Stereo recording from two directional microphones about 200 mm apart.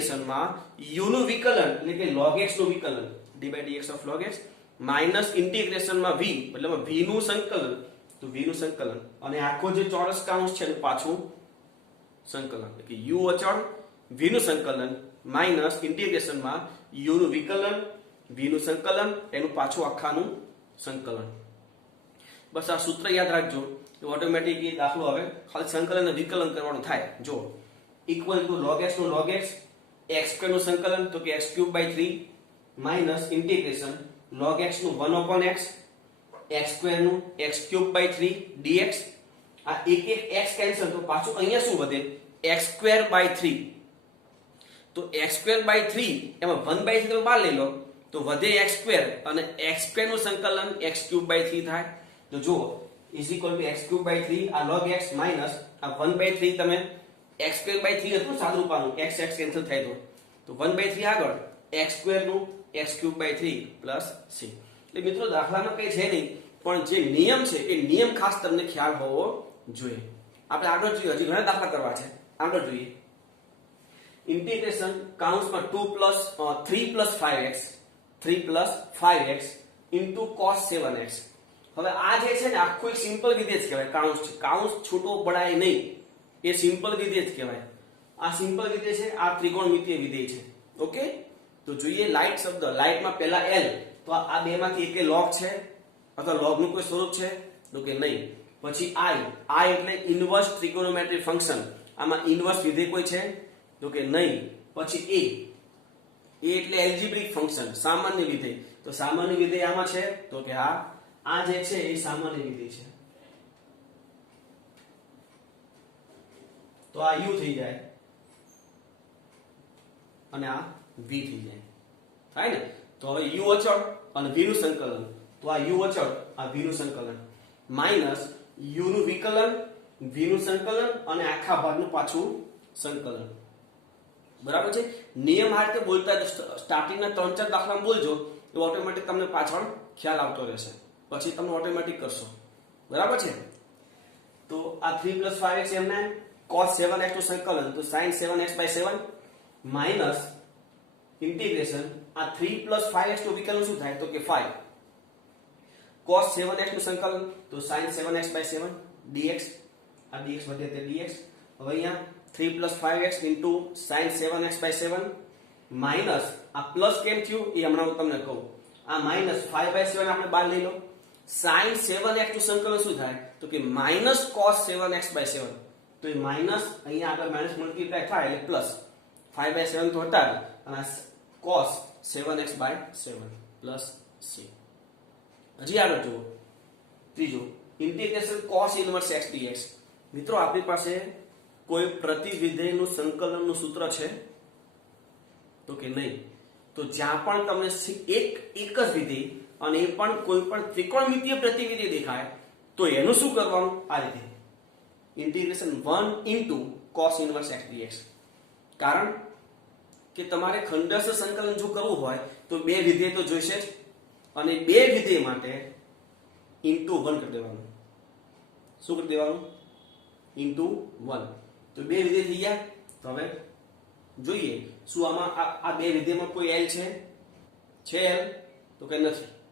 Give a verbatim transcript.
u નું વિકલન એટલે કે log x નું વિકલન d by dx of log x minus integration માં v મતલબ v નું સંકલન તો v નું સંકલન અને આખો જે ચોરસ કૌંસ છે પાછું સંકલન એટલે કે u અચળ v નું સંકલન માઈનસ ઇન્ટિગ્રેશન માં u નું વિકલન v નું સંકલન એનું પાછું આખાનું સંકલન. બસ આ સૂત્ર યાદ રાખજો ઓટોમેટિક એ દાખલો હવે ખાલી સંકલન અને વિકલન કરવાનું થાય. જો ઇક્વલ ટુ log x નું log x x સ્ક્વેર નું સંકલન તો કે x cube by three minus integration log x નું one upon x x square નું x cube by three dx આ એક એક x કેન્સલ તો પાછું અહીંયા શું વધે x સ્ક્વેર બાય થ્રી તો x સ્ક્વેર બાય થ્રી એમાં one બાય થ્રી તમે બહાર લઈ લો તો વધે x સ્ક્વેર અને x સ્ક્વેર નું સંકલન x ક્યુબ બાય થ્રી થાય તો જો is equal to x cube by three આ log x માઈનસ આ one બાય થ્રી તમે x સ્ક્વેર બાય થ્રી હતું સાદુરૂપાનું x x કેન્સલ થાય તો તો one બાય થ્રી આગળ x સ્ક્વેર નું x cube by three plus c. એટલે મિત્રો દાખલામાં કઈ છે નહીં પણ જે નિયમ છે એ નિયમ ખાસ તમને ખ્યાલ હોવો જોઈએ. આપણે આગળ જોઈએ હજી ઘણા દાખલા કરવા છે આગળ જોઈએ integration કાઉન્સમાં two plus three plus five x three plus five x into cos seven x. હવે આ જે છે ને આખું એક સિમ્પલ વિધેય કહેવાય કાઉન્સ છે કાઉન્સ છૂટો પડાય નહીં એ સિમ્પલ વિધેય કહેવાય. આ સિમ્પલ વિધેય છે આ ત્રિકોણમિતીય વિધેય છે. ઓકે તો જોઈએ લાઇટ શબ્દ લાઇટમાં પહેલા l તો આ બે માંથી એક log છે અથવા log નું કોઈ સ્વરૂપ છે તો કે નહીં. પછી i i એટલે ઇન્વર્સ ટ્રિગોનોમેટ્રી ફંક્શન આમાં ઇન્વર્સ વિધેય કોઈ છે તો કે નહીં. પછી a a એટલે એલ્જિબ્રિક ફંક્શન સામાન્ય વિધેય તો સામાન્ય વિધેય આમાં છે તો કે હા આ જે છે એ સામાન્ય વિધેય છે તો આ u થઈ જાય અને આ v થઈ જાય થાય ને. તો હવે u અચળ અને v નું સંકલન તો આ u અચળ આ v નું સંકલન માઈનસ u નું વિકલન v નું સંકલન અને આખા ભાગનું પાછું સંકલન. બરાબર છે. નિયમ આ રીતે બોલતા સ્ટાર્ટિંગના ત્રણ ચાર દાખલામાં બોલજો તો ઓટોમેટિક તમને પાછળ ખ્યાલ આવતો રહેશે પછી તમે ઓટોમેટિક કરશો. બરાબર છે. તો આ three plus five x એમને cos seven x નું સંકલન તો sin seven x by seven minus integration આ three plus five x નું વિકલન શું થાય તો કે five cos seven x નું સંકલન તો sin seven x by seven dx આ dx વધે તે dx. હવે અહીંયા three plus five x into sin seven x by seven minus આ પ્લસ કેમ થયું એ હમણાં હું તમને કહું. આ માઈનસ five by seven આપણે બહાર લઈ લો sin seven x નું સંકલન શું થાય તો કે minus cos seven x by seven તો એ માઈનસ અહીંયા આગળ માઈનસ મલ્ટીપ્લાય થાય એટલે પ્લસ five by seven તો હટાવી અને cos seven x by seven plus c. હજી આગળ જુઓ ત્રીજો integration cos inverse x dx. મિત્રો આપણી પાસે કોઈ પ્રતિવિધેયનું સંકલનનું સૂત્ર છે તો કે નહીં. તો જ્યાં પણ તમને એક એક જ વિધેય અને એ પણ કોઈ પણ ત્રિકોણમિતીય પ્રતિવિધેય દેખાય તો એનું શું કરવાનું આ રીતે integration one into cos inverse x dx. કારણ કે તમારે ખંડસ્થ સંકલન જો કરવું હોય તો બે વિધેય તો જોઈશે જ અને બે વિધેય માટે into one કરી દેવાનું. શું કરી દેવાનું into one. તો બે વિધેય થઈ ગયા. તો હવે જોઈએ શું આમાં આ બે વિધેયમાં કોઈ l છે છે l તો કે નથી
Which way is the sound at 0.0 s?
Centre (ahead or behind).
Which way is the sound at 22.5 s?
5° left (ahead or behind).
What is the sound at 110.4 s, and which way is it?
Speech, 15° left (ahead or behind).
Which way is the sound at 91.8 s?
15° left (ahead or behind).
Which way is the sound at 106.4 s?
15° left (ahead or behind).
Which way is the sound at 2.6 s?
5° right (ahead or behind).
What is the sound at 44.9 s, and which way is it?
A man's voice, centre (ahead or behind).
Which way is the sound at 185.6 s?
20° left (ahead or behind).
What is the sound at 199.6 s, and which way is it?
A man's voice, 10° left (ahead or behind).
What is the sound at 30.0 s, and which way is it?
Speech, 5° right (ahead or behind).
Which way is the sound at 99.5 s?
10° left (ahead or behind).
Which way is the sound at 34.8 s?
5° right (ahead or behind).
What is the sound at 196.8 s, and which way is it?
A man's voice, 10° left (ahead or behind).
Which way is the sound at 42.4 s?
Centre (ahead or behind).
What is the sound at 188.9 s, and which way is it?
A man's voice, 20° left (ahead or behind).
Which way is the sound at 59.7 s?
5° right (ahead or behind).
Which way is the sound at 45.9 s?
Centre (ahead or behind).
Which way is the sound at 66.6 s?
20° left (ahead or behind).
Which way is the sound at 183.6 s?
25° left (ahead or behind).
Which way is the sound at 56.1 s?
5° right (ahead or behind).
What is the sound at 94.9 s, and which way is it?
Speech, 15° left (ahead or behind).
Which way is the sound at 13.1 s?
5° left (ahead or behind).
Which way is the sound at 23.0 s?
5° left (ahead or behind).